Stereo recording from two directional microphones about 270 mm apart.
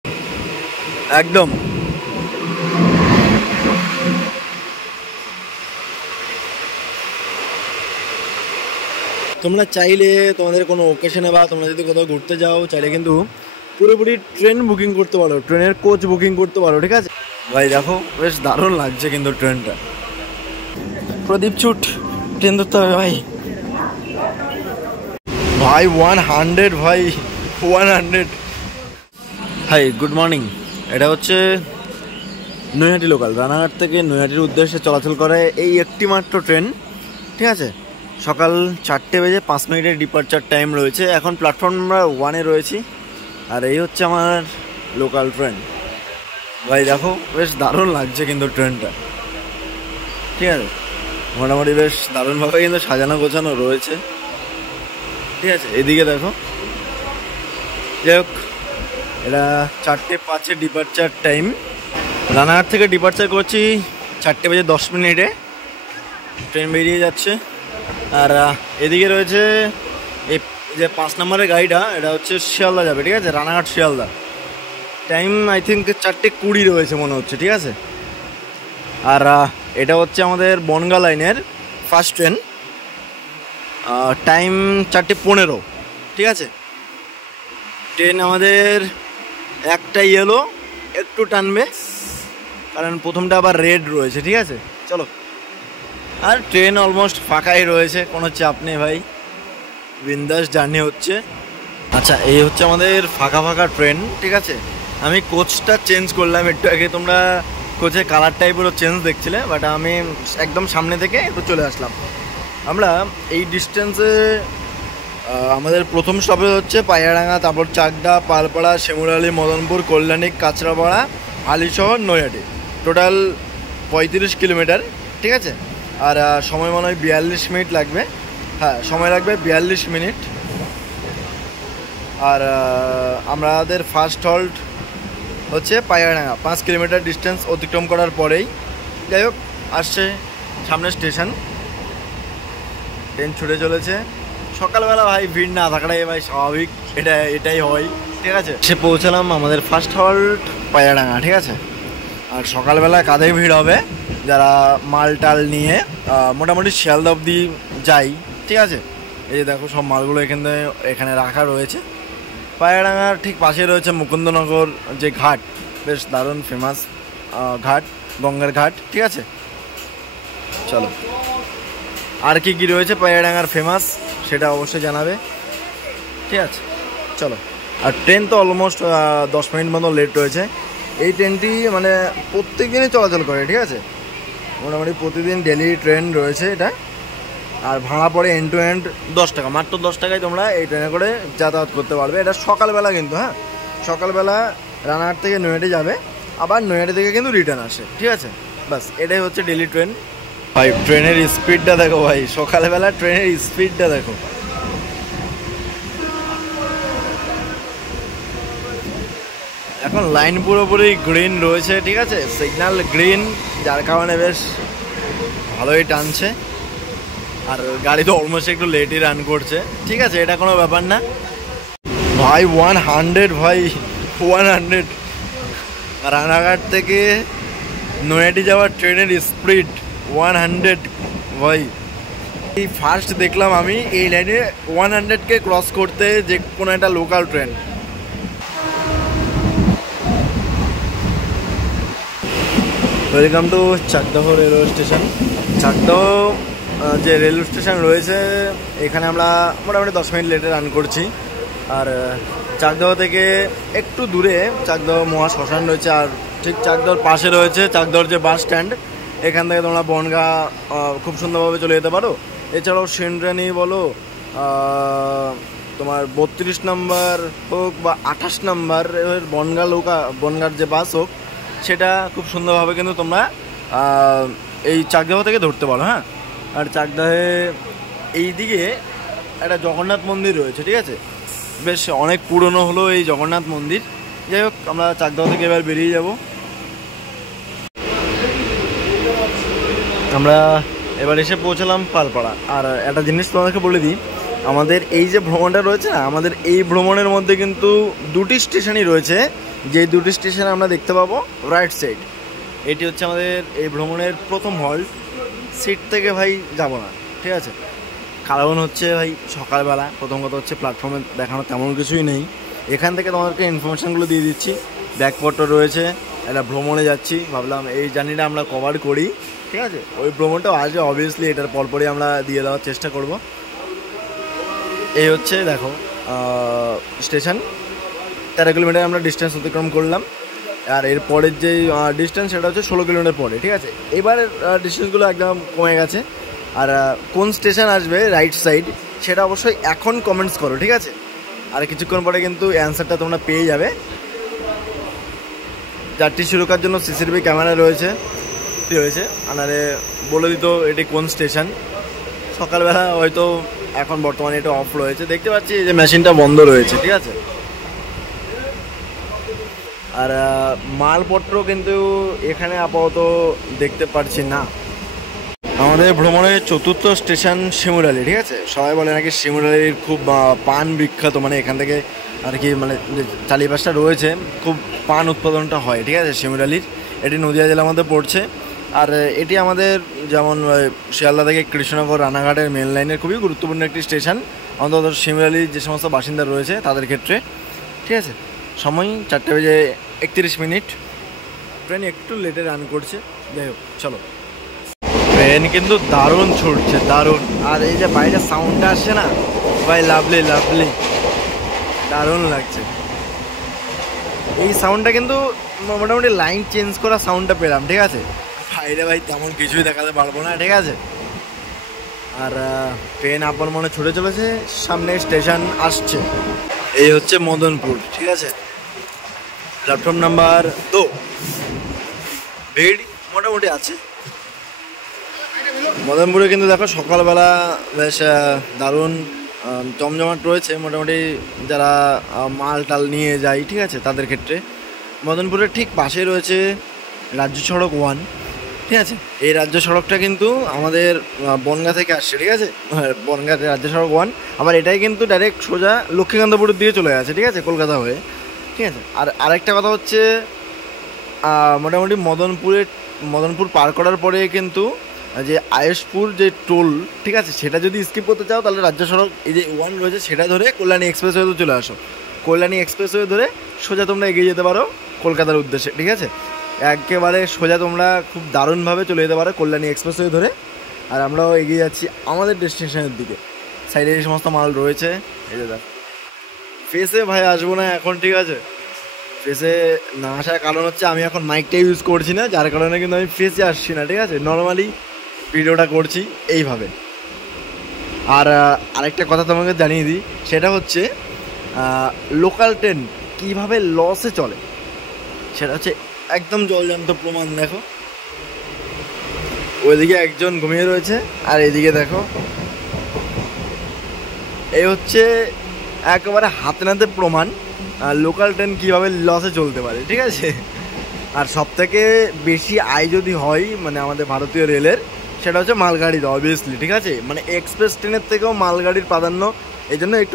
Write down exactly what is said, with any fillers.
একদম তোমরা চাইলে তোমাদের কোনো ওকেশনে বা তোমরা যদি কোথাও ঘুরতে যাও চাইলে কিন্তু পুরোপুরি ট্রেন বুকিং করতে পারো, ট্রেনের কোচ বুকিং করতে পারো, ঠিক আছে ভাই। দেখো বেশ দারুণ লাগছে কিন্তু ট্রেনটা। প্রদীপ ছুট, ট্রেন ধরতে হবে ভাই। ভাই ওয়ান হান্ড্রেড ভাই one hundred hi good morning. এটা হচ্ছে নৈহাটি লোকাল, রানাঘাট থেকে নৈহাটির উদ্দেশ্যে চলাচল করে এই একটি মাত্র ট্রেন, ঠিক আছে। সকাল চারটে বেজে পাঁচ মিনিটের ডিপার্চার টাইম রয়েছে। এখন প্ল্যাটফর্ম আমরা ওয়ানে রয়েছি আর এই হচ্ছে আমার লোকাল ট্রেন। ভাই দেখো বেশ দারুণ লাগছে কিন্তু ট্রেনটা, ঠিক আছে। মোটামুটি বেশ দারুণভাবে কিন্তু সাজানো গোছানো রয়েছে, ঠিক আছে। এদিকে দেখো, যাই হোক এটা চারটে পাঁচের ডিপার্চার টাইম। রানাঘাট থেকে ডিপার্চার করছি চারটে বেজে দশ মিনিটে, ট্রেন বেরিয়ে যাচ্ছে। আর এদিকে রয়েছে এই যে পাঁচ নম্বরের গাড়িটা, এটা হচ্ছে শিয়ালদা যাবে, ঠিক আছে, Ranaghat Sealdah. Time I think চারটে কুড়ি রয়েছে মনে হচ্ছে, ঠিক আছে। আর এটা হচ্ছে আমাদের বনগা লাইনের ফার্স্ট ট্রেন, টাইম চারটে পনেরো, ঠিক আছে। ট্রেন আমাদের একটা ইয়েলো একটু টানবে কারণ প্রথমটা আবার রেড রয়েছে, ঠিক আছে। চলো, আর ট্রেন অলমোস্ট ফাঁকাই রয়েছে, কোনো চাপ নেই ভাই, বিন্দাস জার্নি হচ্ছে। আচ্ছা এই হচ্ছে আমাদের ফাঁকা ফাঁকা ট্রেন, ঠিক আছে। আমি কোচটা চেঞ্জ করলাম একটু আগে, তোমরা কোচের কালার টাইপেরও চেঞ্জ দেখছিলে, বাট আমি একদম সামনে থেকে একটু চলে আসলাম। আমরা এই ডিস্টেন্সে আমাদের প্রথম স্টপেজ হচ্ছে পায়রাডাঙ্গা, তারপর চাকদা, পালপাড়া, শিমুরালী, মদনপুর, কল্যাণী, কাঁচরাপাড়া, হালিশহর, নৈহাটি, টোটাল পঁয়ত্রিশ কিলোমিটার, ঠিক আছে। আর সময় মনে হয় বিয়াল্লিশ মিনিট লাগবে, হ্যাঁ সময় লাগবে বিয়াল্লিশ মিনিট। আর আমাদের ফার্স্ট হল্ট হচ্ছে পায়রাডাঙ্গা, পাঁচ কিলোমিটার ডিস্টেন্স অতিক্রম করার পরেই। যাই হোক আসছে সামনে স্টেশন, ট্রেন ছুটে চলেছে। সকালবেলা ভাই ভিড় না থাকাটাই ভাই স্বাভাবিক, এটা এটাই হয়, ঠিক আছে। সে পৌঁছালাম আমাদের ফার্স্ট হল্ট পায়রাডাঙ্গা, ঠিক আছে। আর সকালবেলা কাঁধে ভিড় হবে যারা মাল টাল নিয়ে মোটামুটি শিয়ালদা অবধি যাই, ঠিক আছে। এই যে দেখো সব মালগুলো এখানে এখানে রাখা রয়েছে। পায়রাডাঙ্গার ঠিক পাশে রয়েছে মুকুন্দনগর যে ঘাট, বেশ দারুণ ফেমাস ঘাট, গঙ্গার ঘাট, ঠিক আছে। চলো আর কি কি রয়েছে পায়রাডাঙ্গার ফেমাস সেটা অবশ্যই জানাবে, ঠিক আছে। চলো, আর ট্রেন তো অলমোস্ট দশ মিনিট মতো লেট রয়েছে। এই ট্রেনটি মানে প্রত্যেক দিনই চলাচল করে, ঠিক আছে। মোটামুটি প্রতিদিন ডেলি ট্রেন রয়েছে এটা। আর ভাড়া পড়ে এন্ড টু এন্ড দশ টাকা, মাত্র দশ টাকায় তোমরা এই ট্রেনে করে যাতায়াত করতে পারবে। এটা সকালবেলা কিন্তু, হ্যাঁ সকালবেলা রানাঘাট থেকে নৈহাটি যাবে, আবার নৈহাটি থেকে কিন্তু রিটার্ন আসে, ঠিক আছে। বাস এটাই হচ্ছে ডেলি ট্রেন। ভাই ট্রেনের স্পিডটা দেখো ভাই, সকালবেলা ট্রেনের স্পিডটা দেখো। এখন লাইন পুরোপুরি গ্রিন রয়েছে, ঠিক আছে, সিগন্যাল গ্রিন, যার কারণে বেশ ভালোই টানছে। আর গাড়ি তো অলমোস্ট একটু লেটই রান করছে, ঠিক আছে, এটা কোনো ব্যাপার না ভাই। ওয়ান হান্ড্রেড ভাই ওয়ান হান্ড্রেড রানাঘাট থেকে নৈহাটি যাওয়ার ট্রেনের স্পিড ওয়ান হান্ড্রেড ভাই। এই ফার্স্ট দেখলাম আমি এই লাইনে ওয়ান হান্ড্রেডকে ক্রস করতে যে কোনো একটা local train. Welcome to Chakdah railway station. Chakdah যে রেলওয়ে স্টেশন রয়েছে এখানে আমরা মোটামুটি দশ মিনিট লেটে রান করছি। আর চাকদাহ থেকে একটু দূরে চাকদাহ মহা শ্মশান রয়েছে, আর ঠিক চাকদাহর পাশে রয়েছে চাকদাহর যে বাস স্ট্যান্ড, এখান থেকে তোমরা বনগা খুব সুন্দরভাবে চলে যেতে পারো। এছাড়াও সেন্ট্রানি বলো, তোমার বত্রিশ নম্বর হোক বা আঠাশ নম্বর বনগা লোকা বনগার যে বাস হোক, সেটা খুব সুন্দরভাবে কিন্তু তোমরা এই চাকদাহ থেকে ধরতে পারো। হ্যাঁ, আর চাকদাহে এই দিকে একটা জগন্নাথ মন্দির রয়েছে, ঠিক আছে, বেশ অনেক পুরনো হলো এই জগন্নাথ মন্দির। যাই হোক, আমরা চাকদাহ থেকে এবার বেরিয়ে যাব। আমরা এবার এসে পৌঁছালাম পালপাড়া। আর একটা জিনিস তোমাদেরকে বলে দিই, আমাদের এই যে ভ্রমণটা রয়েছে না, আমাদের এই ভ্রমণের মধ্যে কিন্তু দুটি স্টেশনই রয়েছে, যে দুটি স্টেশন আমরা দেখতে পাবো রাইট সাইড। এটি হচ্ছে আমাদের এই ভ্রমণের প্রথম হল্ট। সিট থেকে ভাই যাব না, ঠিক আছে, কারণ হচ্ছে ভাই সকালবেলা প্রথম কথা হচ্ছে প্ল্যাটফর্মে দেখানো তেমন কিছুই নেই। এখান থেকে তোমাদেরকে ইনফরমেশানগুলো দিয়ে দিচ্ছি। ব্যাগপত্র রয়েছে, একটা ভ্রমণে যাচ্ছি, ভাবলাম এই জার্নিটা আমরা কভার করি, ঠিক আছে। ওই ভ্রমণটাও আসবে অবভিয়াসলি, এটার পরপরই আমরা দিয়ে দেওয়ার চেষ্টা করব। এই হচ্ছে দেখো স্টেশন, তেরো কিলোমিটার আমরা ডিস্টেন্স অতিক্রম করলাম। আর এর পরের যে ডিস্টেন্স সেটা হচ্ছে ষোলো কিলোমিটার পরে, ঠিক আছে। এবার ডিস্টেন্সগুলো একদম কমে গেছে। আর কোন স্টেশন আসবে রাইট সাইড সেটা অবশ্যই এখন কমেন্টস করো, ঠিক আছে। আর কিছুক্ষণ পরে কিন্তু অ্যান্সারটা তোমরা পেয়ে যাবে। যাত্রী সুরক্ষার জন্য সিসিটিভি ক্যামেরা রয়েছে, কী হয়েছে আনারে বলে দিত এটি কোন স্টেশন। সকালবেলা হয়তো এখন বর্তমানে এটা অফ রয়েছে, দেখতে পাচ্ছি যে মেশিনটা বন্ধ রয়েছে, ঠিক আছে। আর মালপত্র কিন্তু এখানে আপাতত দেখতে পাচ্ছি না। আমাদের ভ্রমণের চতুর্থ স্টেশন শিমুরালি, ঠিক আছে। সবাই বলে নাকি শিমুরালির খুব পান বিখ্যাত, মানে এখান থেকে আর কি মানে যে চালিপাশটা রয়েছে খুব পান উৎপাদনটা হয়, ঠিক আছে, শিমুরালির। এটি নদিয়া জেলার মধ্যে পড়ছে। আর এটি আমাদের যেমন শিয়ালদা থেকে কৃষ্ণনগর রানাঘাটের মেন লাইনের খুবই গুরুত্বপূর্ণ একটি স্টেশন, অন্তত শিমুরালির যে সমস্ত বাসিন্দা রয়েছে তাদের ক্ষেত্রে, ঠিক আছে। সময় চারটে বেজে একত্রিশ মিনিট, ট্রেন একটু লেটে রান করছে। যাই হোক, চলো। ট্রেন কিন্তু দারুণ ছুটছে, দারুণ। আর এই যে বাইরে সাউন্ডটা আসছে না ভাই, লাভলি লাভলি, দারুণ লাগছে। এই সাউন্ডটা কিন্তু মোটামুটি লাইন চেঞ্জ করা সাউন্ডটা পেলাম, ঠিক আছে। বাইরে ভাই তেমন কিছুই দেখাতে পারবো না, ঠিক আছে। আর ট্রেন আপন মনে ছুটে চলেছে, সামনে স্টেশন আসছে। এই হচ্ছে মদনপুর, ঠিক আছে, প্ল্যাটফর্ম নাম্বার দো। ভিড় মোটামুটি আছে মদনপুরে, কিন্তু দেখো সকালবেলা বেশ দারুণ জমজমাট রয়েছে, মোটামুটি যারা মাল টাল নিয়ে যায়, ঠিক আছে, তাদের ক্ষেত্রে। মদনপুরের ঠিক পাশে রয়েছে রাজ্য সড়ক ওয়ান, ঠিক আছে। এই রাজ্য সড়কটা কিন্তু আমাদের বনগাঁ থেকে আসছে, ঠিক আছে, বনগাঁ রাজ্য সড়ক ওয়ান। আবার এটাই কিন্তু ডাইরেক্ট সোজা লক্ষ্মীকান্তপুরের দিয়ে চলে গেছে, ঠিক আছে, কলকাতা হয়ে, ঠিক আছে। আর আরেকটা কথা হচ্ছে মোটামুটি মদনপুরের মদনপুর পার করার পরে কিন্তু যে আয়েশপুর যে টোল, ঠিক আছে, সেটা যদি স্কিপ করতে চাও তাহলে রাজ্য সড়ক এই যে ওয়ান রয়েছে সেটা ধরে কল্যাণী এক্সপ্রেসওয়েতে চলে আসো। কল্যাণী এক্সপ্রেসওয়ে ধরে সোজা তোমরা এগিয়ে যেতে পারো কলকাতার উদ্দেশ্যে, ঠিক আছে। একেবারে সোজা তোমরা খুব দারুণভাবে চলে যেতে পারো কল্যাণী এক্সপ্রেসওয়ে ধরে। আর আমরাও এগিয়ে যাচ্ছি আমাদের ডেস্টিনেশনের দিকে। সাইডে এই সমস্ত মাল রয়েছে, এই যে দেখ। ফেসে ভাই আসবো না এখন, ঠিক আছে, ফেসে না আসার কারণ হচ্ছে আমি এখন মাইকটা ইউজ করছি না, যার কারণে কিন্তু আমি ফেসে আসছি না, ঠিক আছে। নর্মালি ভিডিওটা করছি এইভাবে। আর আরেকটা কথা তোমাকে জানিয়ে দিই, সেটা হচ্ছে লোকাল ট্রেন কীভাবে লসে চলে সেটা হচ্ছে একদম জলজান্ত প্রমাণ। দেখো ওইদিকে একজন ঘুমিয়ে রয়েছে, আর এইদিকে দেখো এই হচ্ছে একেবারে হাতে নাতে প্রমাণ লোকাল ট্রেন কীভাবে লসে চলতে পারে, ঠিক আছে। আর সবথেকে বেশি আয় যদি হয় মানে আমাদের ভারতীয় রেলের, সেটা হচ্ছে মালগাড়িতে অবভিয়াসলি, ঠিক আছে। মানে এক্সপ্রেস ট্রেনের থেকেও মালগাড়ির প্রাধান্য, এই জন্য একটু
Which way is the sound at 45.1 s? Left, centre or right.
Centre.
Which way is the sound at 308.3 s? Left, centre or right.
Centre.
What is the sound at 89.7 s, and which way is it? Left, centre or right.
Speech, centre.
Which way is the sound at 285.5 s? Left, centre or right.
Centre.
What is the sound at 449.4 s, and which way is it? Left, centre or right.
Speech, centre.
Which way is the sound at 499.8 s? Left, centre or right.
Centre.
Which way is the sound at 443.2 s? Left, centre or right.
Centre.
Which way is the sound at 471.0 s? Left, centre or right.
Centre.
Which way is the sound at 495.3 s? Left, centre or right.
Centre.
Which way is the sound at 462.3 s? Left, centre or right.
Centre.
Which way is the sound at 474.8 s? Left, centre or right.
Centre.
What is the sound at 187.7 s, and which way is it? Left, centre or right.
Speech, centre.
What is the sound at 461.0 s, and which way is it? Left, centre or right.
A man's voice, right.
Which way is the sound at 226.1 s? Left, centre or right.
Centre.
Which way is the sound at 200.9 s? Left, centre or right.
Centre.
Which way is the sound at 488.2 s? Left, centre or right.
Centre.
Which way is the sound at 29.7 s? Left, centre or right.
Centre.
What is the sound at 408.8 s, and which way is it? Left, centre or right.
Speech, right.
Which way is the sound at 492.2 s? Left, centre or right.
Centre.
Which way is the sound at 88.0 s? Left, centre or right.
Right.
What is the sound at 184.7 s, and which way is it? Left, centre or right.
Speech, centre.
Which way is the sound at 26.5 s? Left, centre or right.
Centre.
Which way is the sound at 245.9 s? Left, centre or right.
Centre.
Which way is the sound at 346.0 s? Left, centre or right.
Centre.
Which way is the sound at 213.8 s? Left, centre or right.
Centre.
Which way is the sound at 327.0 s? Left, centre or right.
Centre.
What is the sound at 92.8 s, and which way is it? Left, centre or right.
Speech, centre.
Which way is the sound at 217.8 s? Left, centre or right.
Centre.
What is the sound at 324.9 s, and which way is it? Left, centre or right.
Speech, centre.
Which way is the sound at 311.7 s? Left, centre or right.
Centre.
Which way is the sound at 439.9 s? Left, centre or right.
Centre.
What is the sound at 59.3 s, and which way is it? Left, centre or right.
A man's voice, centre.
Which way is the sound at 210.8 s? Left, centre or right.
Centre.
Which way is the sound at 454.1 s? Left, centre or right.
Centre.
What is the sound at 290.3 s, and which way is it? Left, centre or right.
Speech, centre.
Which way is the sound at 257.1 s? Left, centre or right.
Centre.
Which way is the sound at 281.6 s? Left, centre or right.
Centre.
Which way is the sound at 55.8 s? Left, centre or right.
Centre.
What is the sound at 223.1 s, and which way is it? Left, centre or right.
Speech, centre.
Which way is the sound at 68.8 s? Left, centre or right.
Centre.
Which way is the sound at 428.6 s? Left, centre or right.
Centre.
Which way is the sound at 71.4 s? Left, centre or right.
Centre.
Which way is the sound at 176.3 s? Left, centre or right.
Centre.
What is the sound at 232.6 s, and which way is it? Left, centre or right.
Speech, centre.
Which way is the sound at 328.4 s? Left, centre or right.
Centre.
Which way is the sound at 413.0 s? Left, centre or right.
Centre.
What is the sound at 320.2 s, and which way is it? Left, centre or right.
Speech, centre.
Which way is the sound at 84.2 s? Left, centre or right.
Centre.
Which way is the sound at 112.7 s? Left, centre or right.
Centre.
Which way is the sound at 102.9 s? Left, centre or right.
Centre.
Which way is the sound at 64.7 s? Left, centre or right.
Centre.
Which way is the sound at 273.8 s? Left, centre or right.
Centre.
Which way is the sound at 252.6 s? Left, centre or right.
Centre.